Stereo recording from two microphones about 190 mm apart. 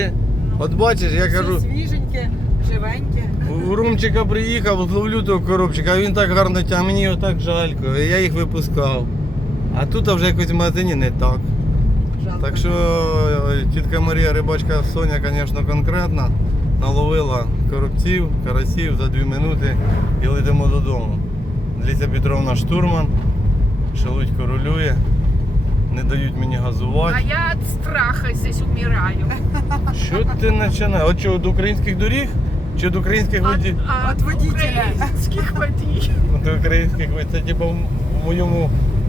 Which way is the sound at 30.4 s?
35° left (ahead or behind).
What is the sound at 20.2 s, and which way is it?
Speech, 40° left (ahead or behind).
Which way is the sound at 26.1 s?
35° left (ahead or behind).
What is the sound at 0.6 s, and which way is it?
Speech, 20° left (ahead or behind).